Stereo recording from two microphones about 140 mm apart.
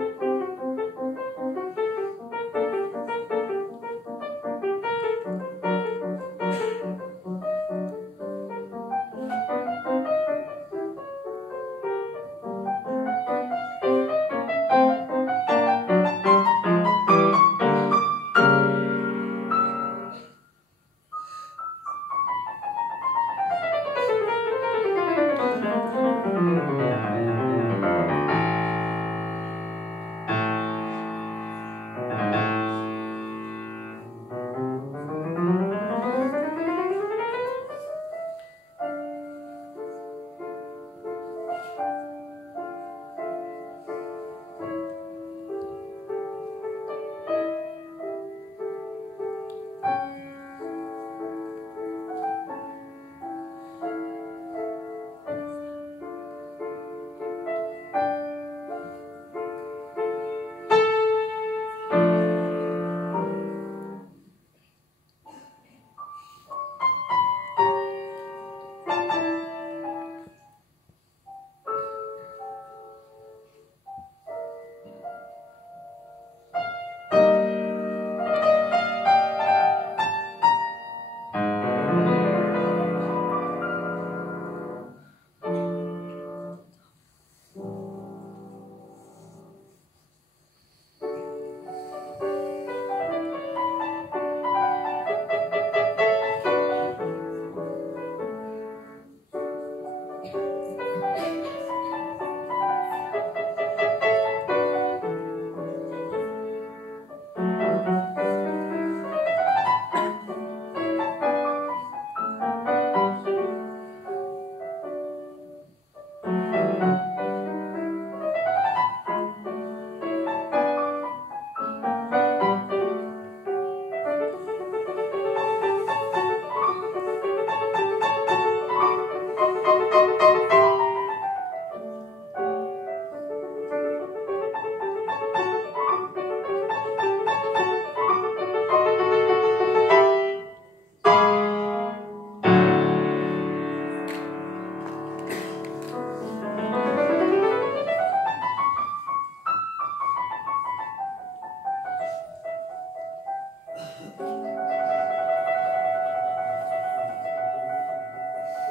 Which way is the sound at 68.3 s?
Centre (ahead or behind).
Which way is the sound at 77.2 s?
Centre (ahead or behind).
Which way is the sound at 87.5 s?
20° left (ahead or behind).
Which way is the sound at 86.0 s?
10° left (ahead or behind).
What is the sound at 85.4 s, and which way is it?
Music, 5° left (ahead or behind).